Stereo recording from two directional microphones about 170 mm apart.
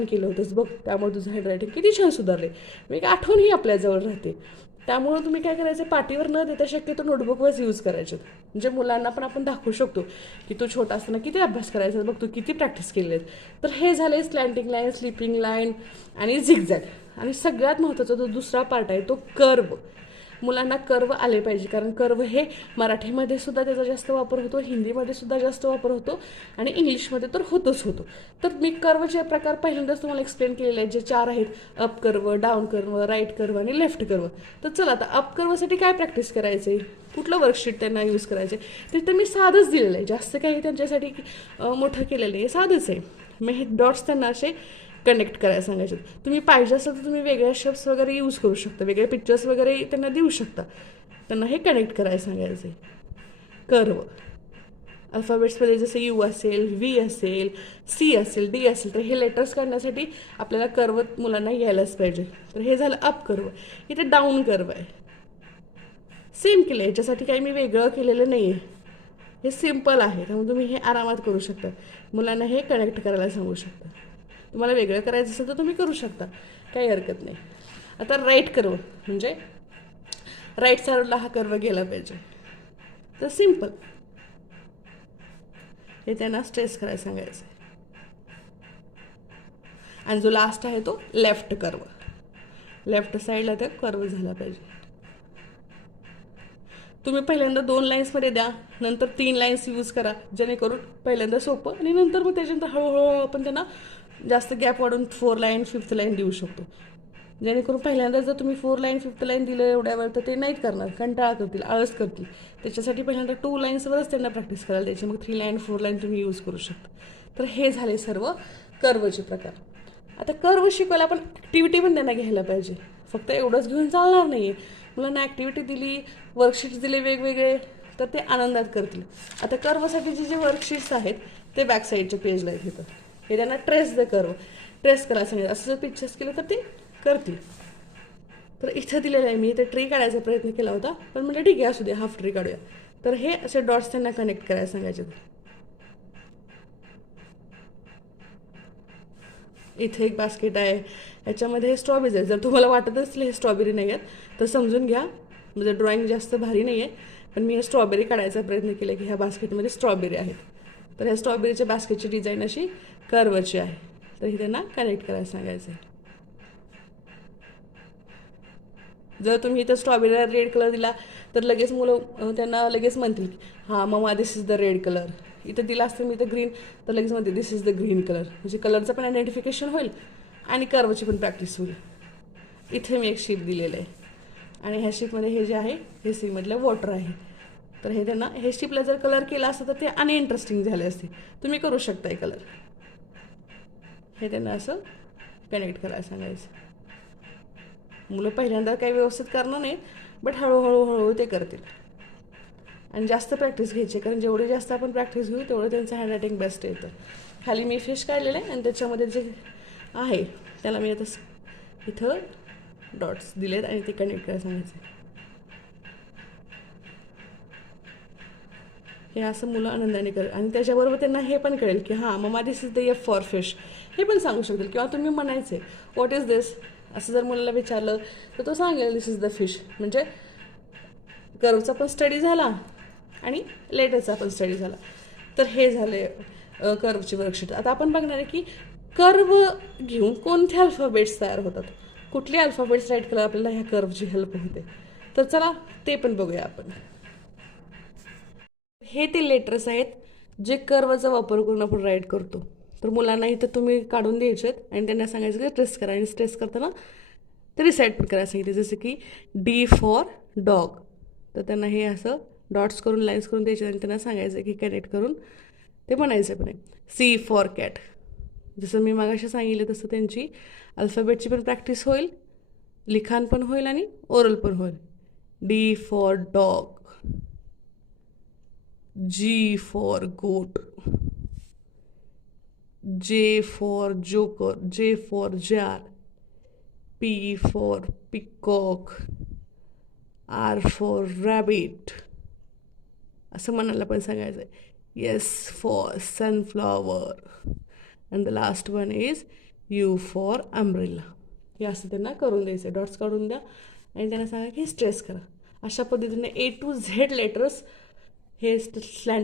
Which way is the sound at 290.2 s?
50° left (ahead or behind).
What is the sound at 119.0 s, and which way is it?
A woman's voice, 25° left (ahead or behind).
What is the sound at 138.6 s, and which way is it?
A woman's voice, 45° left (ahead or behind).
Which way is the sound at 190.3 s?
45° left (ahead or behind).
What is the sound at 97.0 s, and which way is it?
Speech, 40° left (ahead or behind).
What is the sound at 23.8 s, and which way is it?
A woman's voice, 30° left (ahead or behind).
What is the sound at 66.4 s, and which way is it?
Speech, 40° left (ahead or behind).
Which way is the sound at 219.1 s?
40° left (ahead or behind).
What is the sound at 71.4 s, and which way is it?
Speech, 50° left (ahead or behind).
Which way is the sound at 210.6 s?
40° left (ahead or behind).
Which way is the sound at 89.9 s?
40° left (ahead or behind).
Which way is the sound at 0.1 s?
35° left (ahead or behind).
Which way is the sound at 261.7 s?
50° left (ahead or behind).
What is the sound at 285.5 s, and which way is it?
Speech, 50° left (ahead or behind).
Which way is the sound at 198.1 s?
45° left (ahead or behind).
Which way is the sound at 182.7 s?
40° left (ahead or behind).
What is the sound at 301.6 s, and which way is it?
Speech, 35° left (ahead or behind).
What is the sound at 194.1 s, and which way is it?
A woman's voice, 45° left (ahead or behind).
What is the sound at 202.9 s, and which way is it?
A woman's voice, 40° left (ahead or behind).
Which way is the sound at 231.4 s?
40° left (ahead or behind).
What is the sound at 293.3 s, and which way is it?
Speech, 50° left (ahead or behind).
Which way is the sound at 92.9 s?
40° left (ahead or behind).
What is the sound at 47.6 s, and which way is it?
Speech, 50° left (ahead or behind).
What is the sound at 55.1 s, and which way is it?
A woman's voice, 50° left (ahead or behind).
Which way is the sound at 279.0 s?
50° left (ahead or behind).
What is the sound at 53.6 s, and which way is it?
A woman's voice, 45° left (ahead or behind).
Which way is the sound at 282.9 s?
55° left (ahead or behind).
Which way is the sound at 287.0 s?
50° left (ahead or behind).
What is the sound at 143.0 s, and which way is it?
A woman's voice, 45° left (ahead or behind).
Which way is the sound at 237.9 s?
35° left (ahead or behind).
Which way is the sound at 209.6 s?
40° left (ahead or behind).